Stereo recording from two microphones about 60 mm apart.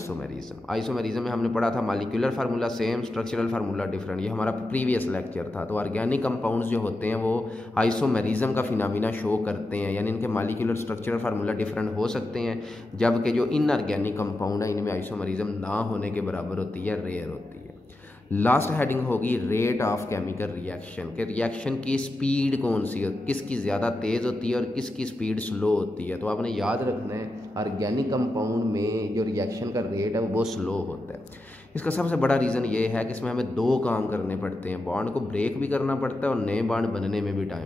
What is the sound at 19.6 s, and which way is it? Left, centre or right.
Speech, left.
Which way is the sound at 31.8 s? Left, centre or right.
Left.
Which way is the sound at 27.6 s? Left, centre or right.
Right.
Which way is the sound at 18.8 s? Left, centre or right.
Left.